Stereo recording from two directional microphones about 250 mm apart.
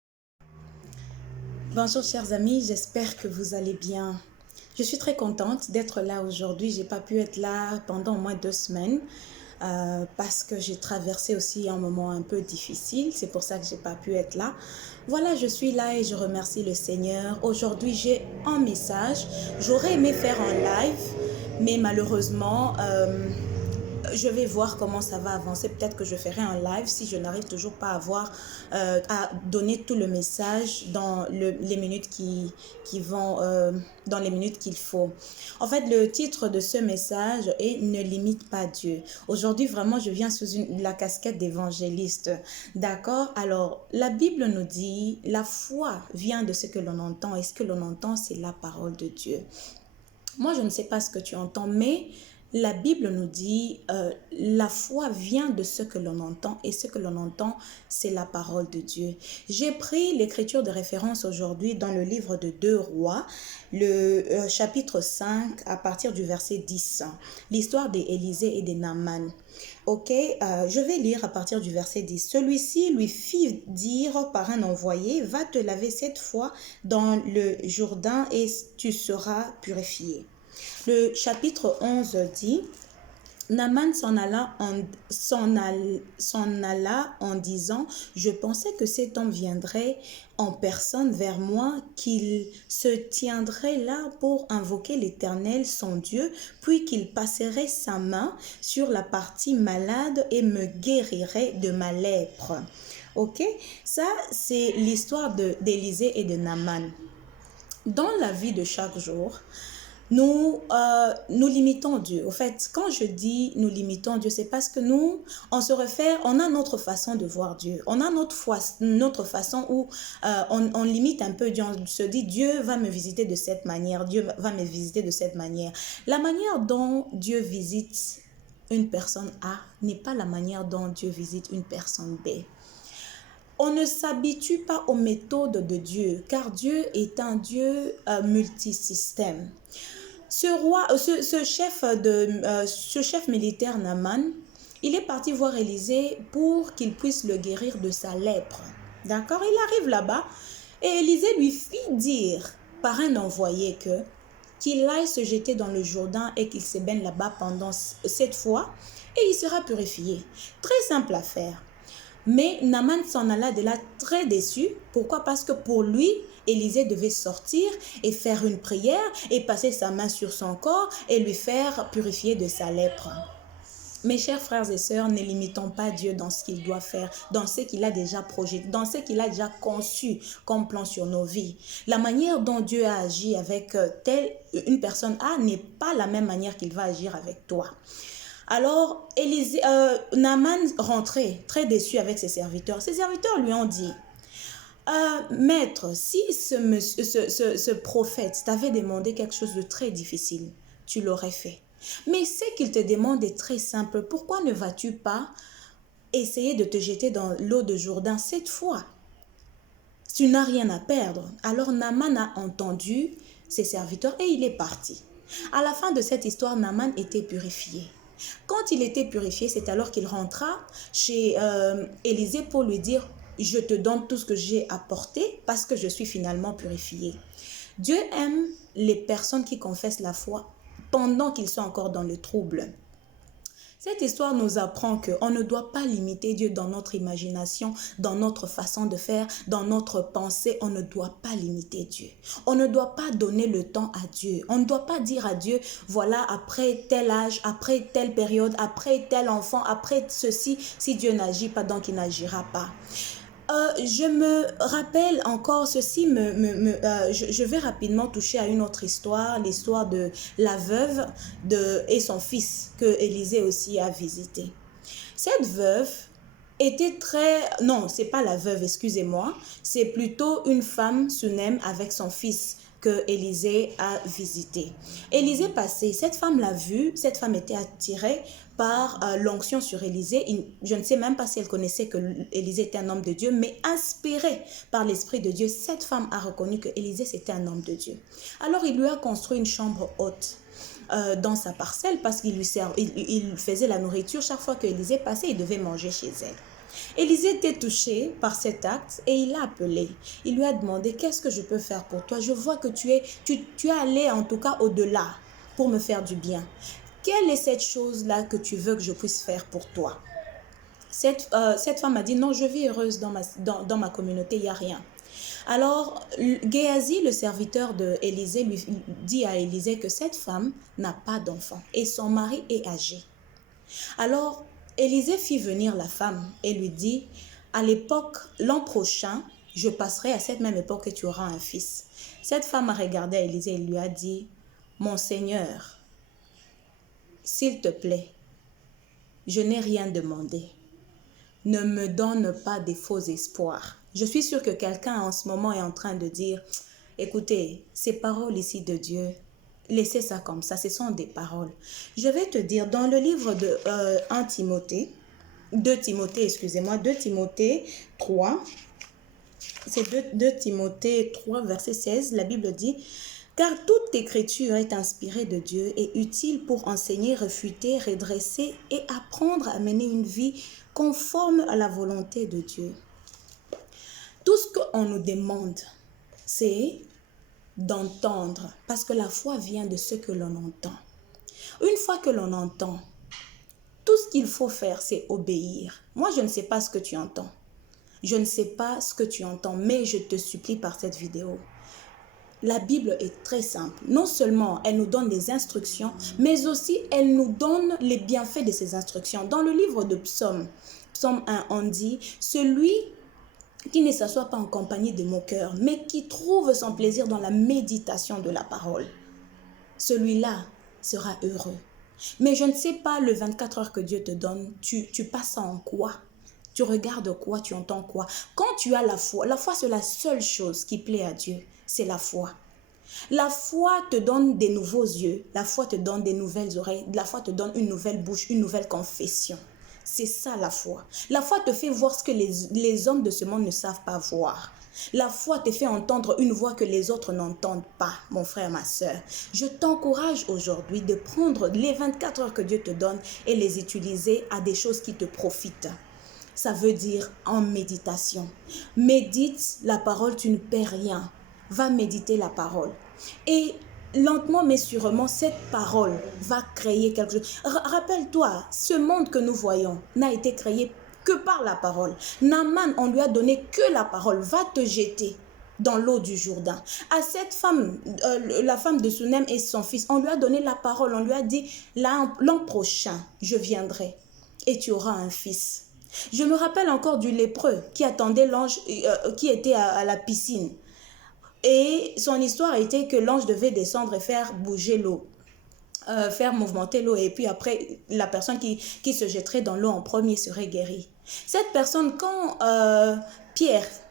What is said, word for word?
Bonjour chers amis, j'espère que vous allez bien. Je suis très contente d'être là aujourd'hui. Je n'ai pas pu être là pendant au moins deux semaines euh, parce que j'ai traversé aussi un moment un peu difficile. C'est pour ça que je n'ai pas pu être là. Voilà, je suis là et je remercie le Seigneur. Aujourd'hui, j'ai un message. J'aurais aimé faire un live, mais malheureusement, euh, je vais voir comment ça va avancer. Peut-être que je ferai un live si je n'arrive toujours pas à, avoir, euh, à donner tout le message dans le, les minutes qui, qui vont, euh, dans les minutes qu'il faut. En fait, le titre de ce message est « Ne limite pas Dieu ». Aujourd'hui, vraiment, je viens sous une, la casquette d'évangéliste. D'accord? Alors, la Bible nous dit « La foi vient de ce que l'on entend et ce que l'on entend, c'est la parole de Dieu ». Moi, je ne sais pas ce que tu entends, mais la Bible nous dit euh, la foi vient de ce que l'on entend et ce que l'on entend, c'est la parole de Dieu. J'ai pris l'écriture de référence aujourd'hui dans le livre de deux Rois, le euh, chapitre cinq, à partir du verset dix, l'histoire d'Élisée et de Naaman. Ok, euh, je vais lire à partir du verset dix. Celui-ci lui fit dire par un envoyé, va te laver sept fois dans le Jourdain et tu seras purifié. Le chapitre onze dit, Naaman s'en alla, s'en alla en disant, je pensais que cet homme viendrait en personne vers moi, qu'il se tiendrait là pour invoquer l'Éternel, son Dieu, puis qu'il passerait sa main sur la partie malade et me guérirait de ma lèpre. Ok, ça c'est l'histoire d'Élisée et de Naaman. Dans la vie de chaque jour, Nous, euh, nous limitons Dieu. Au fait, quand je dis nous limitons Dieu, c'est parce que nous, on se réfère, on a notre façon de voir Dieu. On a notre, foi, notre façon où euh, on, on limite un peu Dieu. On se dit, Dieu va me visiter de cette manière. Dieu va me visiter de cette manière. La manière dont Dieu visite une personne A n'est pas la manière dont Dieu visite une personne B. On ne s'habitue pas aux méthodes de Dieu, car Dieu est un Dieu euh, multisystème. Ce roi, ce, ce, chef de, euh, ce chef militaire Naaman, il est parti voir Élisée pour qu'il puisse le guérir de sa lèpre. D'accord? Il arrive là-bas et Élisée lui fit dire par un envoyé que qu'il aille se jeter dans le Jourdain et qu'il se baigne là-bas pendant sept fois et il sera purifié. Très simple à faire. Mais Naaman s'en alla de là très déçu. Pourquoi? Parce que pour lui, Élisée devait sortir et faire une prière et passer sa main sur son corps et lui faire purifier de sa lèpre. Mes chers frères et sœurs, ne limitons pas Dieu dans ce qu'il doit faire, dans ce qu'il a déjà projeté, dans ce qu'il a déjà conçu comme plan sur nos vies. La manière dont Dieu a agi avec telle une personne A n'est pas la même manière qu'il va agir avec toi. Alors, Élisée, euh, Naaman rentrait très déçu avec ses serviteurs. Ses serviteurs lui ont dit, euh, Maître, si ce, monsieur, ce, ce, ce prophète t'avait demandé quelque chose de très difficile, tu l'aurais fait. Mais ce qu'il te demande est très simple. Pourquoi ne vas-tu pas essayer de te jeter dans l'eau de Jourdain cette fois? Tu n'as rien à perdre. Alors Naaman a entendu ses serviteurs et il est parti. À la fin de cette histoire, Naaman était purifié. Quand il était purifié, c'est alors qu'il rentra chez euh, Élisée pour lui dire « Je te donne tout ce que j'ai apporté parce que je suis finalement purifié ». Dieu aime les personnes qui confessent la foi pendant qu'ils sont encore dans le trouble. Cette histoire nous apprend qu'on ne doit pas limiter Dieu dans notre imagination, dans notre façon de faire, dans notre pensée. On ne doit pas limiter Dieu. On ne doit pas donner le temps à Dieu. On ne doit pas dire à Dieu, voilà, après tel âge, après telle période, après tel enfant, après ceci, si Dieu n'agit pas, donc il n'agira pas. Euh, je me rappelle encore, ceci, me, me, me, euh, je, je vais rapidement toucher à une autre histoire, l'histoire de la veuve de, et son fils que Élisée aussi a visité. Cette veuve, était très... Non, c'est pas la veuve, excusez-moi. C'est plutôt une femme Sunem avec son fils que Élisée a visité. Élisée passait, cette femme l'a vue, cette femme était attirée par euh, l'onction sur Élisée. Je ne sais même pas si elle connaissait que Élisée était un homme de Dieu, mais inspirée par l'Esprit de Dieu, cette femme a reconnu que Élisée c'était un homme de Dieu. Alors il lui a construit une chambre haute euh, dans sa parcelle parce qu'il lui servait, il, il faisait la nourriture. Chaque fois que Élisée passait, il devait manger chez elle. Élisée était touché par cet acte et il l'a appelé. Il lui a demandé, qu'est-ce que je peux faire pour toi? Je vois que tu es, tu, tu es allé en tout cas au-delà pour me faire du bien. Quelle est cette chose-là que tu veux que je puisse faire pour toi? Cette, euh, cette femme a dit, non, je vis heureuse dans ma, dans, dans ma communauté, il n'y a rien. Alors, Géasi, le serviteur d'Élisée, lui dit à Élisée que cette femme n'a pas d'enfant et son mari est âgé. Alors, Élisée fit venir la femme et lui dit, à l'époque, l'an prochain, je passerai à cette même époque et tu auras un fils. Cette femme a regardé Élisée et lui a dit, mon Seigneur, s'il te plaît, je n'ai rien demandé. Ne me donne pas des faux espoirs. Je suis sûre que quelqu'un en ce moment est en train de dire, écoutez, ces paroles ici de Dieu, laissez ça comme ça, ce sont des paroles. Je vais te dire, dans le livre de euh, un Timothée, deux Timothée, excusez-moi, deux Timothée trois, c'est deux Timothée trois, verset seize, la Bible dit, « Car toute écriture est inspirée de Dieu et utile pour enseigner, réfuter, redresser et apprendre à mener une vie conforme à la volonté de Dieu. » Tout ce qu'on nous demande, c'est d'entendre, parce que la foi vient de ce que l'on entend. Une fois que l'on entend, tout ce qu'il faut faire, c'est obéir. Moi, je ne sais pas ce que tu entends. Je ne sais pas ce que tu entends, mais je te supplie par cette vidéo. La Bible est très simple. Non seulement elle nous donne des instructions, mais aussi elle nous donne les bienfaits de ces instructions. Dans le livre de Psaume, Psaume un, on dit, celui qui ne s'assoit pas en compagnie de moqueurs, mais qui trouve son plaisir dans la méditation de la parole, celui-là sera heureux. Mais je ne sais pas le vingt-quatre heures que Dieu te donne, tu, tu passes en quoi? Tu regardes quoi? Tu entends quoi? Quand tu as la foi, la foi c'est la seule chose qui plaît à Dieu, c'est la foi. La foi te donne des nouveaux yeux, la foi te donne des nouvelles oreilles, la foi te donne une nouvelle bouche, une nouvelle confession. C'est ça la foi. La foi te fait voir ce que les, les hommes de ce monde ne savent pas voir. La foi te fait entendre une voix que les autres n'entendent pas, mon frère, ma soeur. Je t'encourage aujourd'hui de prendre les vingt-quatre heures que Dieu te donne et les utiliser à des choses qui te profitent. Ça veut dire en méditation. Médite la parole, tu ne perds rien. Va méditer la parole. Et lentement mais sûrement, cette parole va créer quelque chose. Rappelle-toi, ce monde que nous voyons n'a été créé que par la parole. Naaman, on lui a donné que la parole. Va te jeter dans l'eau du Jourdain. À cette femme, euh, la femme de Sunem et son fils, on lui a donné la parole. On lui a dit, l'an prochain, je viendrai et tu auras un fils. Je me rappelle encore du lépreux qui attendait l'ange, euh, qui était à, à la piscine. Et son histoire était que l'ange devait descendre et faire bouger l'eau, euh, faire mouvementer l'eau. Et puis après, la personne qui, qui se jetterait dans l'eau en premier serait guérie. Cette personne, quand euh, Pierre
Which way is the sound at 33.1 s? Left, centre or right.
Right.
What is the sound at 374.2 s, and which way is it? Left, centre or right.
Speech, right.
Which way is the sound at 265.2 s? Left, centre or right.
Right.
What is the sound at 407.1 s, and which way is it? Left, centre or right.
Speech, right.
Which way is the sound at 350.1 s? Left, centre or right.
Right.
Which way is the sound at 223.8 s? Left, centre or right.
Right.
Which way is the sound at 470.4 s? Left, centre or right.
Right.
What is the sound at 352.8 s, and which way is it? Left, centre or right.
A woman's voice, right.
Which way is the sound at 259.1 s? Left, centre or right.
Right.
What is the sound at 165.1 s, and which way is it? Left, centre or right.
Speech, right.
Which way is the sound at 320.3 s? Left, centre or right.
Right.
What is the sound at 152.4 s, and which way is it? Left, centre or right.
A woman's voice, right.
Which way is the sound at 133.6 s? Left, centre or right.
Right.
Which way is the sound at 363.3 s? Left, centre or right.
Right.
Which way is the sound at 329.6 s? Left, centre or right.
Right.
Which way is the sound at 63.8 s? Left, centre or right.
Right.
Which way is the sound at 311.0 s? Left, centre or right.
Right.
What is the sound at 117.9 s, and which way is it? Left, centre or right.
Speech, right.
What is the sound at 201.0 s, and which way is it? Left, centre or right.
Speech, right.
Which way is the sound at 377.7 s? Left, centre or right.
Right.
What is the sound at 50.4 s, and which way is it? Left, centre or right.
Speech, right.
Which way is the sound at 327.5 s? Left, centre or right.
Right.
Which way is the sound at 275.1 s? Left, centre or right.
Right.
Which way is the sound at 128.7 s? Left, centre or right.
Right.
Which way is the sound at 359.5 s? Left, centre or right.
Right.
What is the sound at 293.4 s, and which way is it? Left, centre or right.
Speech, right.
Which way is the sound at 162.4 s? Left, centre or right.
Right.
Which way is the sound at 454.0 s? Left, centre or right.
Right.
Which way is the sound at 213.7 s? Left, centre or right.
Right.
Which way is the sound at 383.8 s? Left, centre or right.
Right.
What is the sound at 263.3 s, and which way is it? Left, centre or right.
Speech, right.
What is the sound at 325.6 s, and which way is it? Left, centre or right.
A woman's voice, right.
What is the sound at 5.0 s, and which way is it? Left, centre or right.
Speech, right.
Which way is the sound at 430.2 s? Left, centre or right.
Right.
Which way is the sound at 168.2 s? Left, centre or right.
Right.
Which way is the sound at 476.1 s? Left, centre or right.
Right.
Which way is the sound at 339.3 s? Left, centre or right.
Right.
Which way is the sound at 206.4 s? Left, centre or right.
Right.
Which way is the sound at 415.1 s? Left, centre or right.
Right.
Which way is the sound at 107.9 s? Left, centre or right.
Right.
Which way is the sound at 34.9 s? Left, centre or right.
Right.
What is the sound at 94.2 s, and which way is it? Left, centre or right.
A woman's voice, right.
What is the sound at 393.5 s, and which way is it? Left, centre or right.
Speech, right.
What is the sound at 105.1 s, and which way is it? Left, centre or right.
A woman's voice, right.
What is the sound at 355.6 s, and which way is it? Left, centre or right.
A woman's voice, right.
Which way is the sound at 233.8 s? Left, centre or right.
Right.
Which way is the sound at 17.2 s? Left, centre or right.
Right.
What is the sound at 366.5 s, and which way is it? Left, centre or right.
A woman's voice, right.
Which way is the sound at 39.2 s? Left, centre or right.
Right.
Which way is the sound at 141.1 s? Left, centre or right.
Right.